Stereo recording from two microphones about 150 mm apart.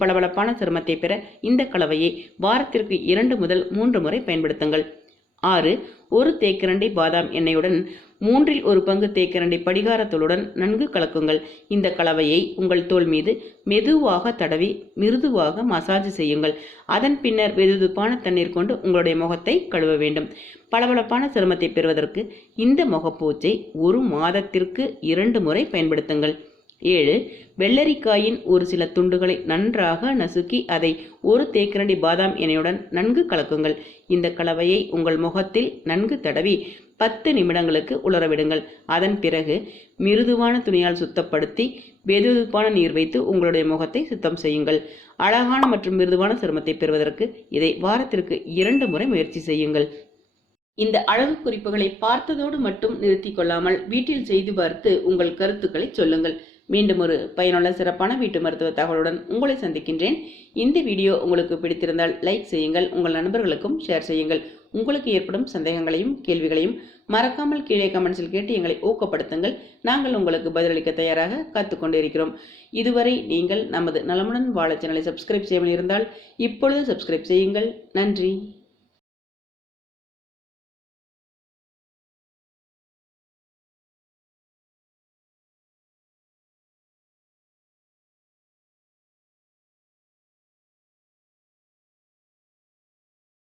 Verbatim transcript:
பளபளப்பான சருமத்தை பெற இந்த கலவையை வாரத்திற்கு இரண்டு முதல் மூன்று முறை பயன்படுத்துங்கள். ஆறு. ஒரு தேக்கரண்டி பாதாம் எண்ணெயுடன் மூன்றில் ஒரு பங்கு தேக்கரண்டி படிகாரத்தூளுடன் நன்கு கலக்குங்கள். இந்த கலவையை உங்கள் தோல் மீது மெதுவாக தடவி மிருதுவாக மசாஜ் செய்யுங்கள். அதன் பின்னர் வெதுவெதுப்பான தண்ணீர் கொண்டு உங்களுடைய முகத்தை கழுவ வேண்டும். பளபளப்பான சருமத்தை பெறுவதற்கு இந்த முகப்பூச்சை ஒரு மாதத்திற்கு இரண்டு முறை பயன்படுத்துங்கள். ஏழு. வெள்ளரிக்காயின் ஒரு சில துண்டுகளை நன்றாக நசுக்கி அதை ஒரு தேக்கரண்டி பாதாம் எண்ணெயுடன் நன்கு கலக்குங்கள். இந்த கலவையை உங்கள் முகத்தில் நன்கு தடவி பத்து நிமிடங்களுக்கு உலரவிடுங்கள். அதன் பிறகு மிருதுவான துணியால் சுத்தப்படுத்தி வெதுவெதுப்பான நீர் வைத்து உங்களுடைய முகத்தை சுத்தம் செய்யுங்கள். அழகான மற்றும் மிருதுவான சருமத்தை பெறுவதற்கு இதை வாரத்திற்கு இரண்டு முறை முயற்சி செய்யுங்கள். இந்த அழகு குறிப்புகளை பார்த்ததோடு மட்டும் நிறுத்தி கொள்ளாமல் வீட்டில் செய்து பார்த்து உங்கள் கருத்துக்களை சொல்லுங்கள். மீண்டும் ஒரு பயனுள்ள சிறப்பான வீட்டு மருத்துவ தகவலுடன் உங்களை சந்திக்கின்றேன். இந்த வீடியோ உங்களுக்கு பிடித்திருந்தால் லைக் செய்யுங்கள், உங்கள் நண்பர்களுக்கும் ஷேர் செய்யுங்கள். உங்களுக்கு ஏற்படும் சந்தேகங்களையும் கேள்விகளையும் மறக்காமல் கீழே கமெண்ட்ஸில் கேட்டு எங்களை ஊக்கப்படுத்துங்கள். நாங்கள் உங்களுக்கு பதிலளிக்க தயாராக காத்துக்கொண்டு இருக்கிறோம். இதுவரை நீங்கள் நமது நலமுடன் வாழ சேனலை சப்ஸ்கிரைப் செய்யாமல் இருந்தால் இப்பொழுது சப்ஸ்கிரைப் செய்யுங்கள். நன்றி.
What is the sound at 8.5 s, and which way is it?
Speech, 15° left (ahead or behind).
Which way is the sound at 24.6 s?
15° left (ahead or behind).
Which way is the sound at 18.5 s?
5° left (ahead or behind).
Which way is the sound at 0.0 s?
10° left (ahead or behind).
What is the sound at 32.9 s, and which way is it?
A man's voice, 15° left (ahead or behind).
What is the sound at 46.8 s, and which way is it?
Speech, 20° left (ahead or behind).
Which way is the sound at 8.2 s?
Centre (ahead or behind).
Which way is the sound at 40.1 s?
15° left (ahead or behind).